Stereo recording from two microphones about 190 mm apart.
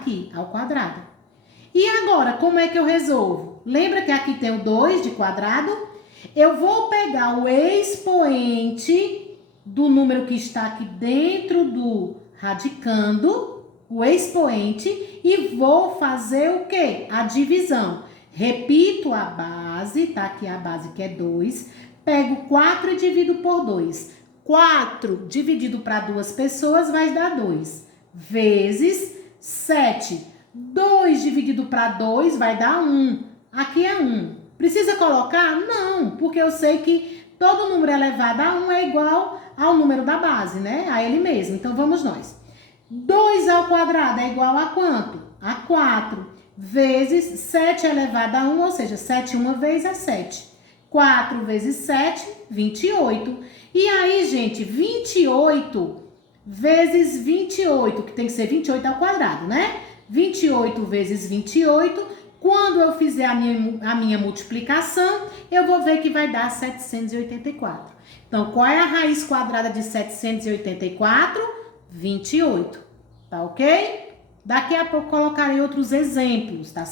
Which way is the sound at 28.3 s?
70° left (ahead or behind).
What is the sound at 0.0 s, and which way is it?
A woman's voice, 70° left (ahead or behind).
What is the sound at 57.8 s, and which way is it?
A woman's voice, 65° left (ahead or behind).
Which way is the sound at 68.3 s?
75° left (ahead or behind).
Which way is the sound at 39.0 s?
65° left (ahead or behind).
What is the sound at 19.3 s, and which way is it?
A woman's voice, 65° left (ahead or behind).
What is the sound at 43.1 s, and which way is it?
A woman's voice, 65° left (ahead or behind).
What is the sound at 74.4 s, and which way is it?
A woman's voice, 70° left (ahead or behind).